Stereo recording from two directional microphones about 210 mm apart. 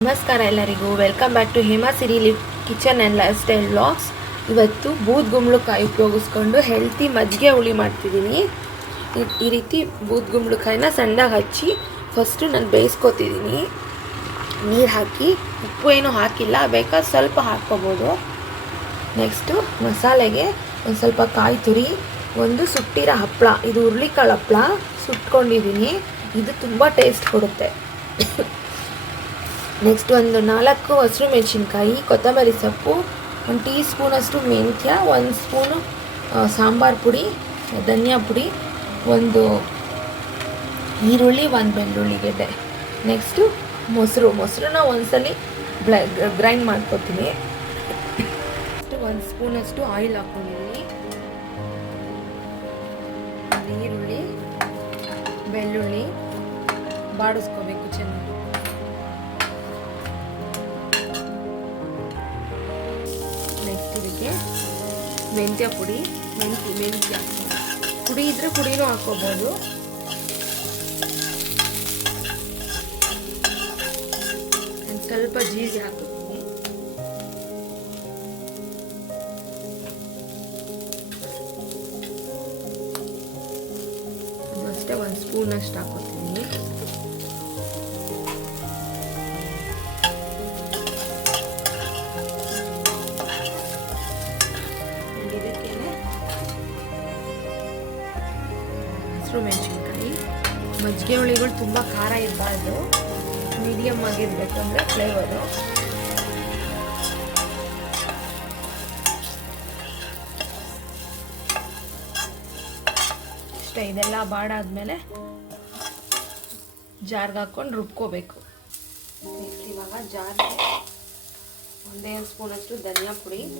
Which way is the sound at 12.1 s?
25° right (ahead or behind).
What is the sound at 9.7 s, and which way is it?
A woman's voice, 20° right (ahead or behind).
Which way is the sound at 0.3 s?
5° right (ahead or behind).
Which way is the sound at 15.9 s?
Centre (ahead or behind).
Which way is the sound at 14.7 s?
15° right (ahead or behind).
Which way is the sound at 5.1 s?
15° right (ahead or behind).